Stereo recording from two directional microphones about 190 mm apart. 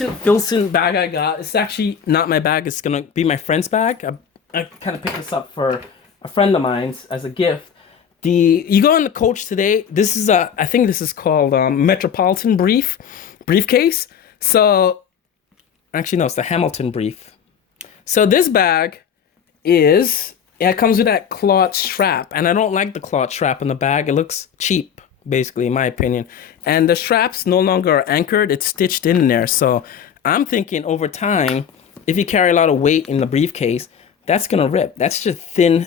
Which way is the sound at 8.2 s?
40° left (ahead or behind).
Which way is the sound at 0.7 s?
55° left (ahead or behind).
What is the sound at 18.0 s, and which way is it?
Speech, 40° left (ahead or behind).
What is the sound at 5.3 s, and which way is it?
Speech, 25° left (ahead or behind).